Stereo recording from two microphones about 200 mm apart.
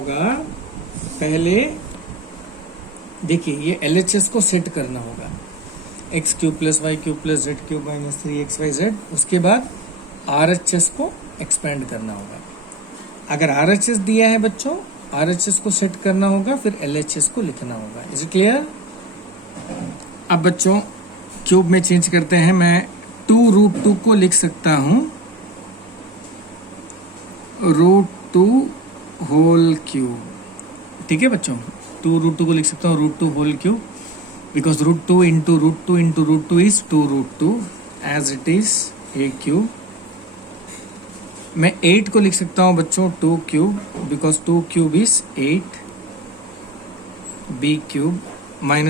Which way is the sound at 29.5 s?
50° left (ahead or behind).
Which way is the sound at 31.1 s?
40° left (ahead or behind).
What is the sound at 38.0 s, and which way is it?
Speech, 50° left (ahead or behind).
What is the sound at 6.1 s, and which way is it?
Speech, 35° left (ahead or behind).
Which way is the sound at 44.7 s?
50° left (ahead or behind).